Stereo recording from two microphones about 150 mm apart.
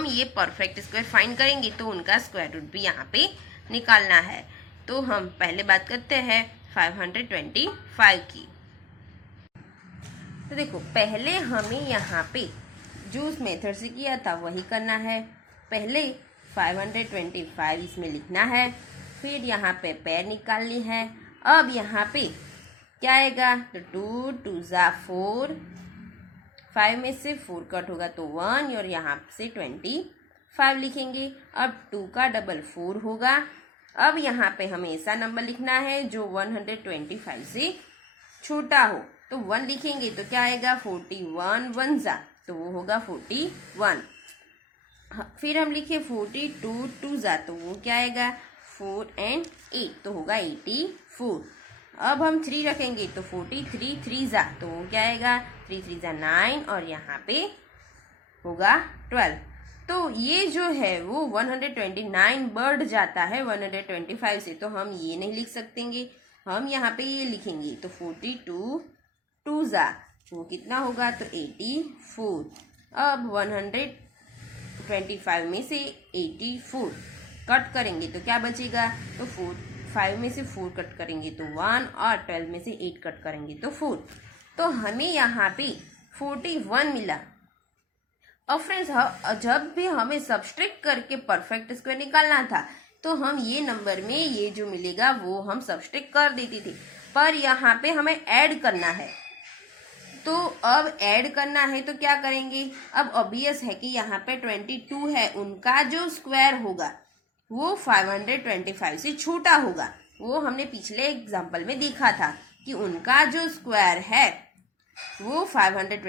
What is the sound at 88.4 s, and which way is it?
A woman's voice, 15° right (ahead or behind).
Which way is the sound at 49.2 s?
15° right (ahead or behind).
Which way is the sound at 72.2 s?
15° left (ahead or behind).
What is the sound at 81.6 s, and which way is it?
A woman's voice, 20° right (ahead or behind).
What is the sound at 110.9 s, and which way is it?
A woman's voice, 15° right (ahead or behind).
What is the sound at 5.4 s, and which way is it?
A woman's voice, 15° right (ahead or behind).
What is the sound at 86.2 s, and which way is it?
A woman's voice, 20° left (ahead or behind).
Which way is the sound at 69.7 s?
15° right (ahead or behind).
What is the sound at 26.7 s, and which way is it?
A woman's voice, 15° right (ahead or behind).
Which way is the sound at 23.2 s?
20° right (ahead or behind).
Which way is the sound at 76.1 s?
20° right (ahead or behind).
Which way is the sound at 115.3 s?
20° right (ahead or behind).